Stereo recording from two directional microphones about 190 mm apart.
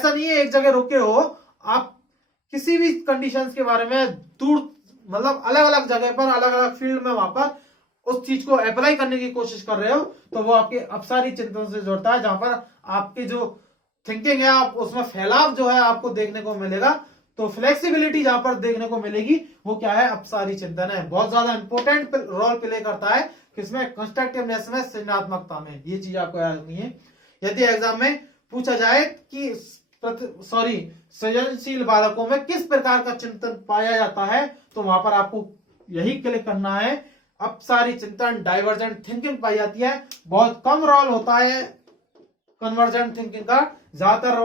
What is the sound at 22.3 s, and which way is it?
Speech, 15° left (ahead or behind).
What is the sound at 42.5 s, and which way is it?
Speech, 20° left (ahead or behind).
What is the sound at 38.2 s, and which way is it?
Speech, 25° left (ahead or behind).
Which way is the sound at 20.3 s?
15° left (ahead or behind).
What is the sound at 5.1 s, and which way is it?
Speech, 15° right (ahead or behind).